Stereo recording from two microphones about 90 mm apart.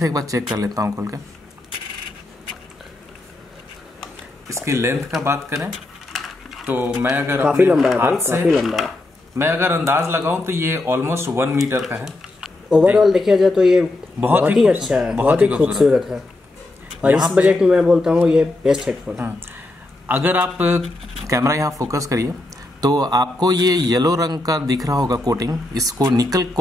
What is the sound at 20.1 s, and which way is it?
A man's voice, 25° right (ahead or behind).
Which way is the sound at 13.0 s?
5° right (ahead or behind).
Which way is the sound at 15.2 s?
20° right (ahead or behind).